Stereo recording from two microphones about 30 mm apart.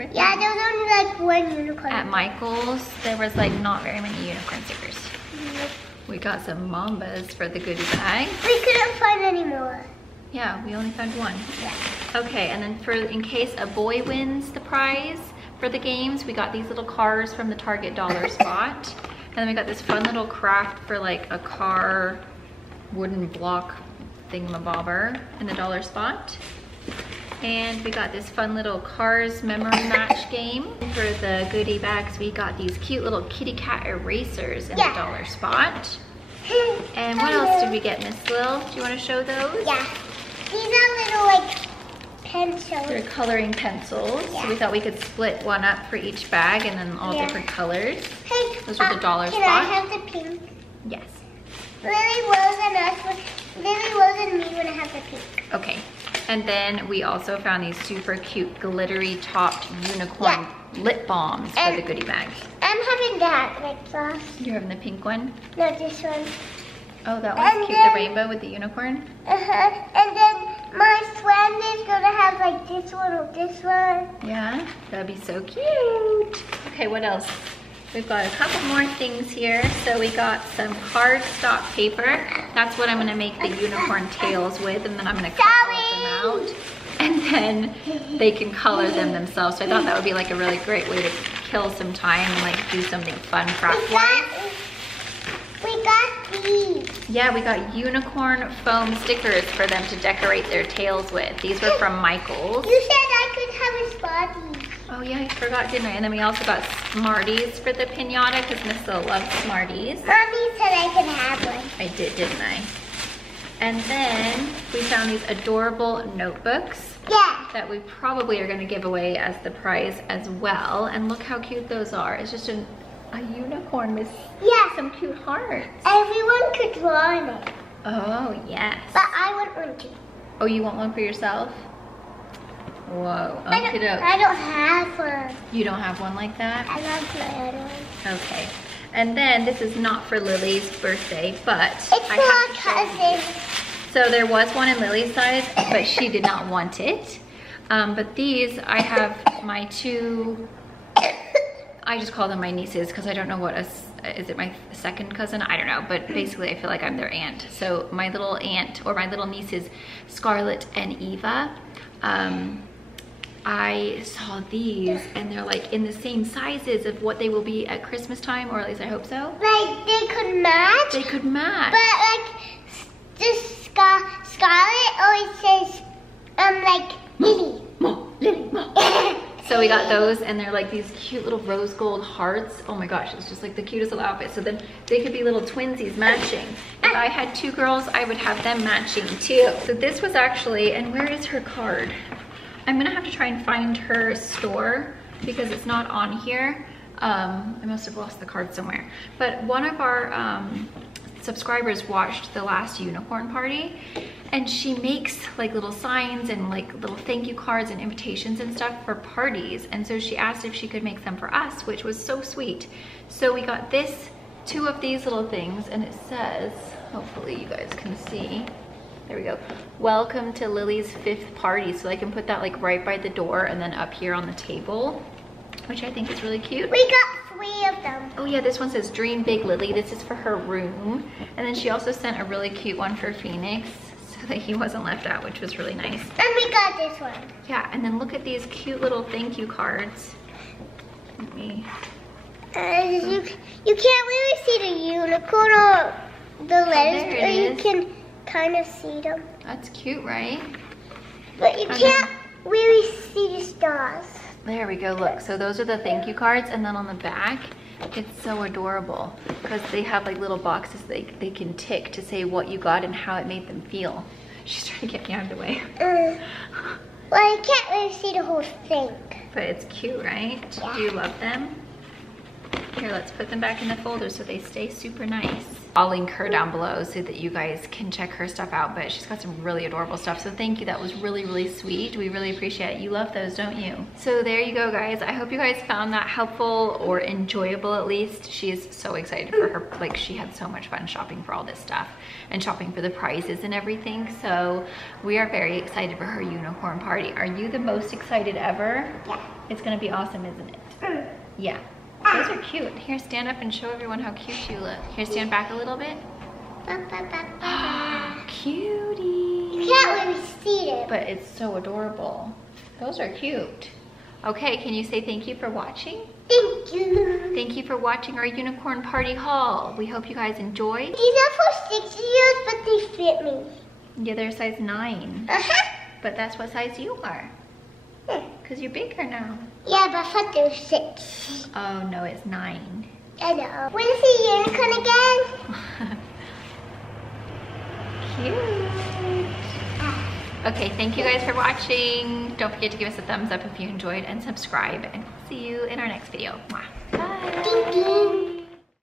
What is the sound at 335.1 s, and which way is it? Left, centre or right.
Speech, centre.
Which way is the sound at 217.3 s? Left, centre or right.
Centre.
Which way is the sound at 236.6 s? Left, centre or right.
Centre.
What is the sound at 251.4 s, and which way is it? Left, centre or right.
A child's voice, centre.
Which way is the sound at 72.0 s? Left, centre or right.
Centre.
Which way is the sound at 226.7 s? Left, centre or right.
Centre.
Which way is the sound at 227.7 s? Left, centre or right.
Centre.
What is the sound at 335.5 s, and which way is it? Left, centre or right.
A woman's voice, centre.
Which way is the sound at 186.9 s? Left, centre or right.
Centre.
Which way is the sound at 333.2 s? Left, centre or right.
Left.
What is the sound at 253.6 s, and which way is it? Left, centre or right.
A child's voice, centre.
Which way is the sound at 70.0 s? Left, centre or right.
Centre.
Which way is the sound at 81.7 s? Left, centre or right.
Centre.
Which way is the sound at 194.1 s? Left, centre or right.
Right.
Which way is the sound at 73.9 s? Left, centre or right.
Centre.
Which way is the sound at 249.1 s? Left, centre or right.
Centre.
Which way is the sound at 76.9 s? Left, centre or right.
Right.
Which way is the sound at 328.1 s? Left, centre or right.
Centre.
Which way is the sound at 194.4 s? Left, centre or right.
Centre.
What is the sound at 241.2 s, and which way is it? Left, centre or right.
Speech, centre.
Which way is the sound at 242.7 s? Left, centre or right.
Left.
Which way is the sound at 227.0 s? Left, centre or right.
Centre.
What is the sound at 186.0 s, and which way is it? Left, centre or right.
Chuckle, centre.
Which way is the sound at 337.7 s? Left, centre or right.
Centre.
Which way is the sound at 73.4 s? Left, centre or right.
Left.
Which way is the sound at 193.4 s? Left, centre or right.
Centre.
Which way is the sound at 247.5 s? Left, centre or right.
Left.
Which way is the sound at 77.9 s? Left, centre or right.
Centre.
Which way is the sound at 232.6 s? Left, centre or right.
Centre.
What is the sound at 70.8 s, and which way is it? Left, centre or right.
Child singing, left.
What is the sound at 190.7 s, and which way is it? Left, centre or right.
A woman's voice, centre.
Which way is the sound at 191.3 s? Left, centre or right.
Centre.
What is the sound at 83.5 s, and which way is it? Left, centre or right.
A woman's voice, centre.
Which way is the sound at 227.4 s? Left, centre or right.
Centre.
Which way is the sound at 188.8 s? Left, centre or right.
Right.